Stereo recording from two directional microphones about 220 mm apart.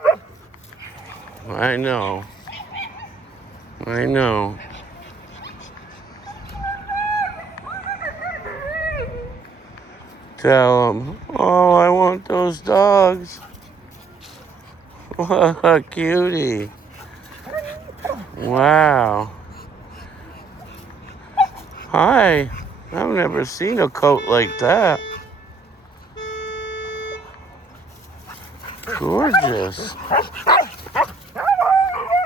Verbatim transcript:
I know. I know. Tell them, oh, I want those dogs. What a cutie. Wow. Hi. I've never seen a coat like that. Gorgeous.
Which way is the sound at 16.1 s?
15° left (ahead or behind).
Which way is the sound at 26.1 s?
55° left (ahead or behind).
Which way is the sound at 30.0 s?
40° left (ahead or behind).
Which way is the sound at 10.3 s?
15° left (ahead or behind).